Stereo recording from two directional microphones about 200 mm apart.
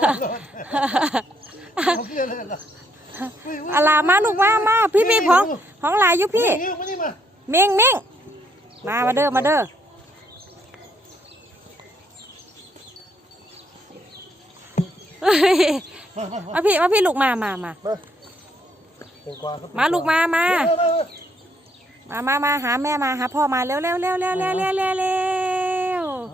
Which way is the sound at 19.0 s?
20° left (ahead or behind).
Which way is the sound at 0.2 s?
45° left (ahead or behind).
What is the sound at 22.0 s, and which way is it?
A woman's voice, 15° right (ahead or behind).